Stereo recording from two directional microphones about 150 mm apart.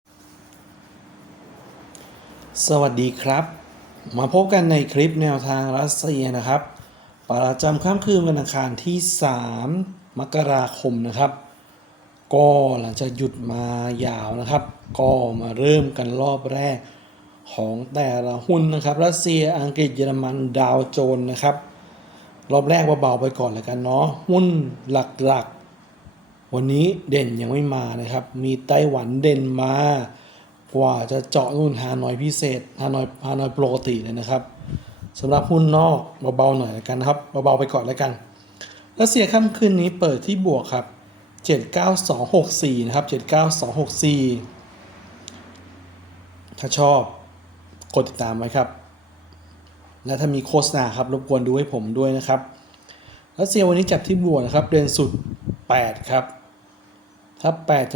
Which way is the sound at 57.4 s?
40° right (ahead or behind).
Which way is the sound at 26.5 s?
40° right (ahead or behind).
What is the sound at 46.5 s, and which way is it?
Speech, 35° right (ahead or behind).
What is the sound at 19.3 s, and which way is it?
Speech, 40° right (ahead or behind).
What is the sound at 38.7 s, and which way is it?
Speech, 35° right (ahead or behind).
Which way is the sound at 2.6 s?
40° right (ahead or behind).